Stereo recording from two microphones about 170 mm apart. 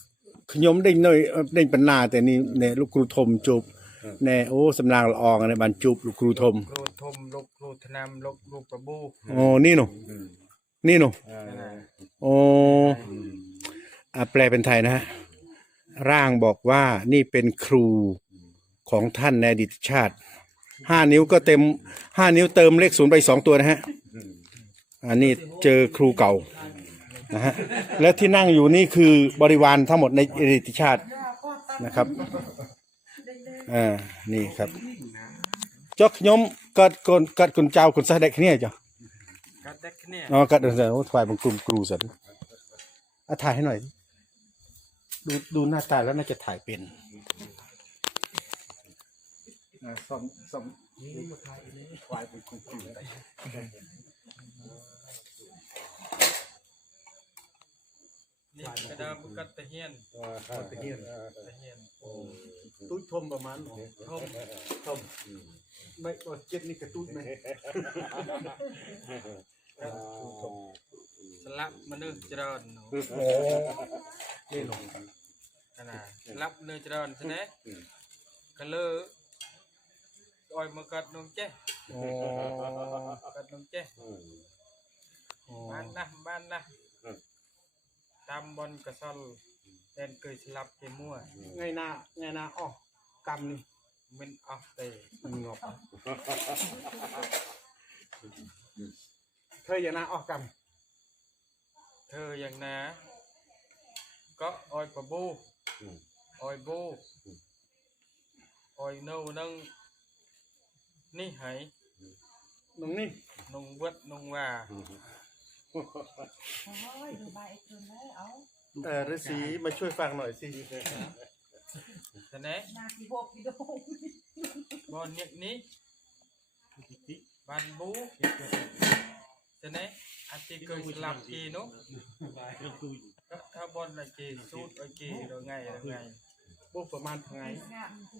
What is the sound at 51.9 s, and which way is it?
Speech, 35° left (ahead or behind).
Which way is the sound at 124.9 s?
5° right (ahead or behind).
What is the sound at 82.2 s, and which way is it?
Speech, 10° right (ahead or behind).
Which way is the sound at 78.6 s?
Centre (ahead or behind).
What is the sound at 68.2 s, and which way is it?
Snicker, 5° right (ahead or behind).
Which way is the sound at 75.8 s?
Centre (ahead or behind).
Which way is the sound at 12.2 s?
5° right (ahead or behind).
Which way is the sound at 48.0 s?
30° left (ahead or behind).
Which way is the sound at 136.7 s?
10° left (ahead or behind).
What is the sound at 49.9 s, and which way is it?
Speech, 35° left (ahead or behind).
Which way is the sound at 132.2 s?
50° left (ahead or behind).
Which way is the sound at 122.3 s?
5° right (ahead or behind).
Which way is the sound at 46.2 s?
40° left (ahead or behind).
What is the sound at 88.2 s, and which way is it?
Speech, centre (ahead or behind).